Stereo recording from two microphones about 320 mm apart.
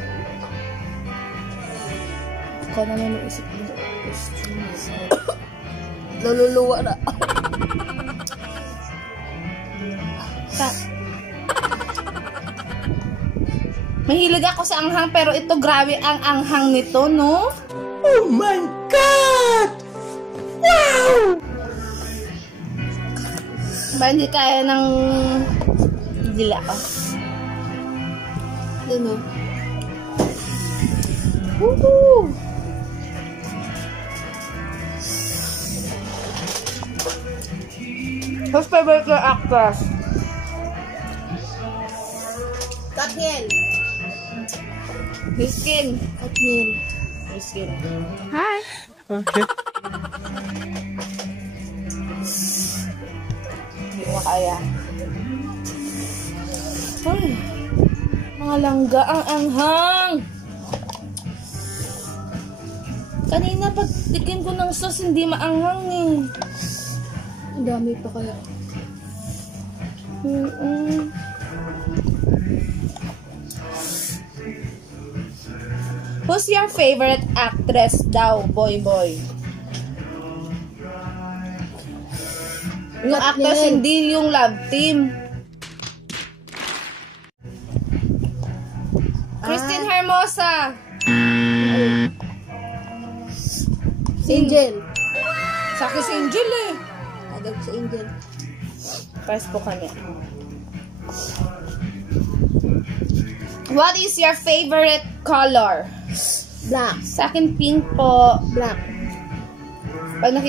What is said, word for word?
Baka naman yung isip mo. Lululuwa na. Ta. Mahilig ako sa anghang pero ito grabe ang anghang nito, no? Oh my God! Wow! Ba hindi kaya ng dila ko. Ano? Woohoo! Who's favorite your actress? Katniel. Miskin. Katniel. Miskin. Hi. Okay. Hindi mo kaya. Ay. Mga langga ang anghang. Kanina pag tikim ko ng sauce hindi maanghang eh. Ang dami pa kaya. Mm-mm. Who's your favorite actress daw, boy boy? Yung actress hindi yung love team. Ah. Christine Hermosa. Si Angel. Sa akin si Angel eh. Agad si Angel. Pares po kami. What is your favorite color? Black. Sa akin pink po. Black. Pag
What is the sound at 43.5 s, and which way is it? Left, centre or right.
Speech, centre.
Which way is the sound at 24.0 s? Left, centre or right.
Centre.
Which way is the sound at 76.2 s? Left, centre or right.
Centre.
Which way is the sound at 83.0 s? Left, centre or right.
Centre.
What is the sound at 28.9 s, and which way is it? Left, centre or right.
Speech, left.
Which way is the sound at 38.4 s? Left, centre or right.
Centre.